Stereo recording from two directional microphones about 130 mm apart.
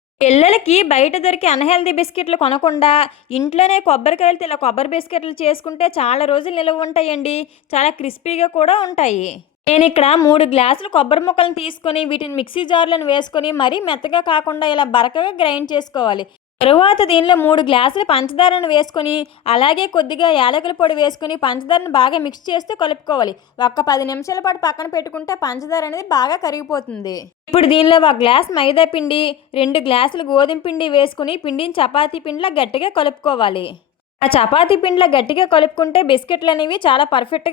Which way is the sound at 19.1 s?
45° left (ahead or behind).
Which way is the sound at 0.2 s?
55° left (ahead or behind).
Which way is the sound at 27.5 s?
45° left (ahead or behind).